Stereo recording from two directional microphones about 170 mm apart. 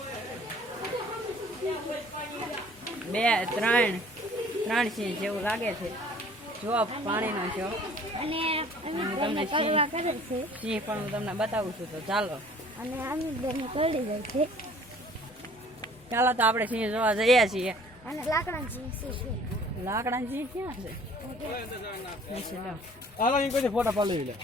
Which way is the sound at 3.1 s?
5° left (ahead or behind).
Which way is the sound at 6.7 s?
10° right (ahead or behind).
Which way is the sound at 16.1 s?
15° right (ahead or behind).